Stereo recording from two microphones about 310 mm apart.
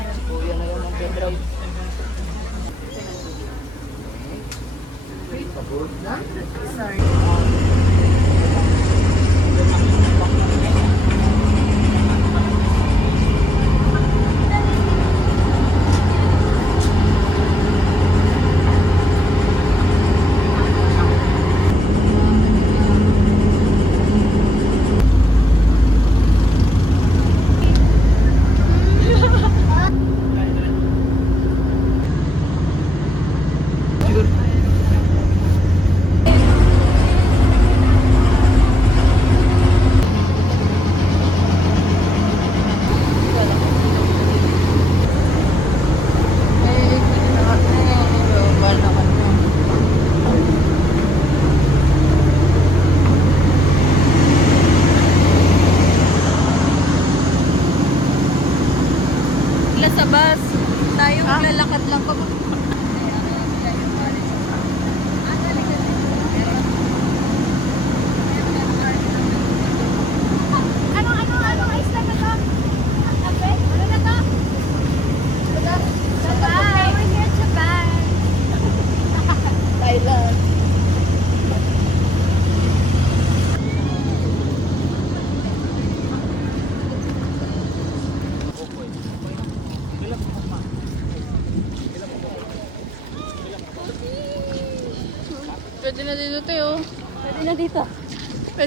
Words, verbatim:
Si Kuya na yung nag-drive. Pagod na? Sorry. Sa bus, tayo ah? Lalakad lang pa. Anong ano ano ice lang na to? Kape? Ano na to? Japan. We're here in Japan. Thailand. Pwede na dito tayo. Pwede na dito.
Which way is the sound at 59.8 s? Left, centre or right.
Left.